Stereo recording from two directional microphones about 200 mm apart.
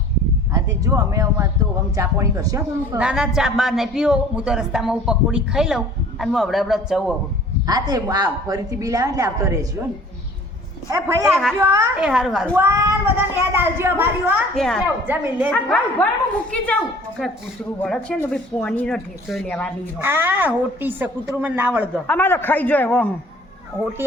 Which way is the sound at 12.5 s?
15° right (ahead or behind).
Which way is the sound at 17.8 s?
5° left (ahead or behind).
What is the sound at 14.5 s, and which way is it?
Speech, centre (ahead or behind).